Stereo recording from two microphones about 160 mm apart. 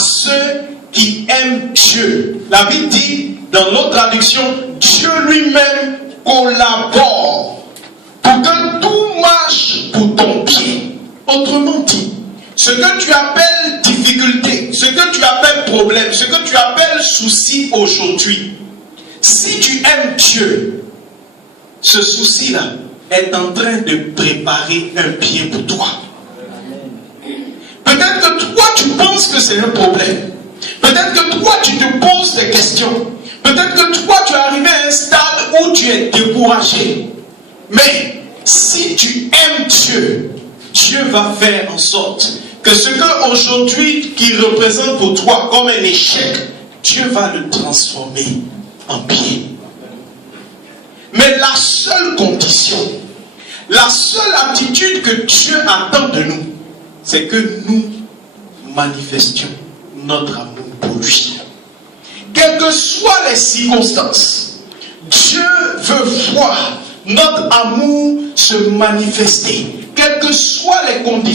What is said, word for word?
ceux qui aiment Dieu. La Bible dit, dans notre traduction, Dieu lui-même collabore pour que tout marche pour ton pied. Autrement dit, ce que tu appelles difficulté, ce que tu appelles problème, ce que tu appelles souci aujourd'hui, si tu aimes Dieu, ce souci-là est en train de préparer un pied pour toi. Peut-être que toi tu penses que c'est un problème. Peut-être que toi tu te poses des questions. Peut-être que toi tu es arrivé à un stade où tu es découragé. Mais si tu aimes Dieu, Dieu va faire en sorte que ce que aujourd'hui qui représente pour toi comme un échec, Dieu va le transformer en pied. Mais la seule condition, la seule attitude que Dieu attend de nous, c'est que nous manifestions notre amour pour lui. Quelles que soient les circonstances, Dieu veut voir notre amour se manifester. Quelles que soient les conditions.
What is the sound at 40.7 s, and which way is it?
Speech, 35° right (ahead or behind).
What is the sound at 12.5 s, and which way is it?
Speech, 35° right (ahead or behind).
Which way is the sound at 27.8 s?
40° right (ahead or behind).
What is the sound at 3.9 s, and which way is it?
Speech, 40° right (ahead or behind).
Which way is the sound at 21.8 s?
40° right (ahead or behind).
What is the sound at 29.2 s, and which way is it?
Speech, 40° right (ahead or behind).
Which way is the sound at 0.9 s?
40° right (ahead or behind).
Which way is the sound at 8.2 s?
35° right (ahead or behind).